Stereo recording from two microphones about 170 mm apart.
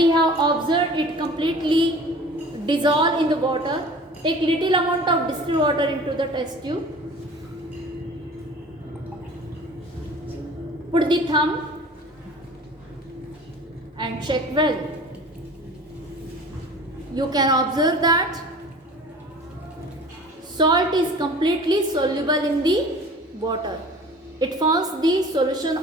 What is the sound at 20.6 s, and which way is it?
A woman's voice, 25° right (ahead or behind).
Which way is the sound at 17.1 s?
25° right (ahead or behind).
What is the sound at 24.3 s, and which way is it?
A woman's voice, 25° right (ahead or behind).